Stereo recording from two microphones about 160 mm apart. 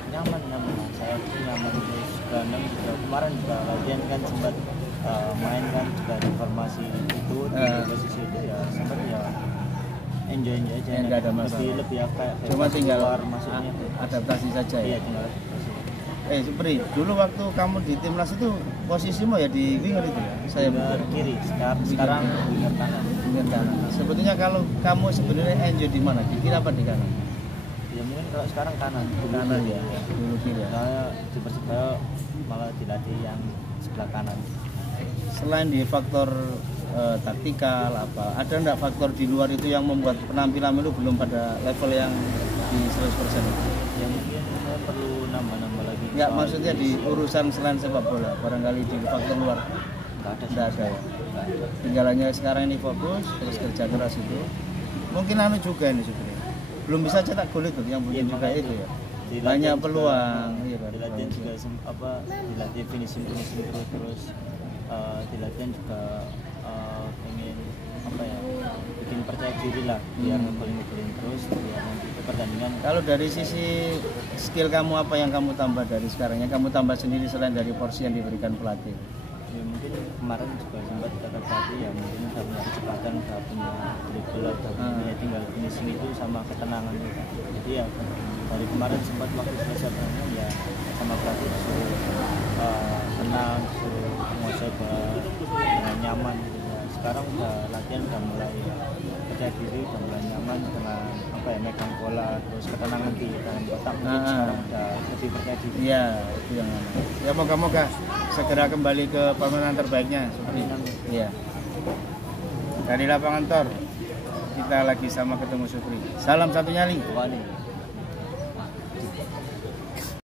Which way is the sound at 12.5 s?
20° right (ahead or behind).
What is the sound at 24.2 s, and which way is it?
Speech, 25° right (ahead or behind).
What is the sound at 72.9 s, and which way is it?
A man's voice, 15° right (ahead or behind).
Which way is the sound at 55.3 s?
20° right (ahead or behind).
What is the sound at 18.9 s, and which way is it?
Speech, 20° right (ahead or behind).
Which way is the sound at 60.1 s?
15° right (ahead or behind).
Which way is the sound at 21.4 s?
20° left (ahead or behind).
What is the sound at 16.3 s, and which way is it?
Speech, 20° right (ahead or behind).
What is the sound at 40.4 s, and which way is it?
A man's voice, 20° right (ahead or behind).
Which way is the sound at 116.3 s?
15° right (ahead or behind).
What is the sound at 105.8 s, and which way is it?
Speech, 15° right (ahead or behind).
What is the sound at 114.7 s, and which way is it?
Speech, 15° right (ahead or behind).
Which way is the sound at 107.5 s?
25° right (ahead or behind).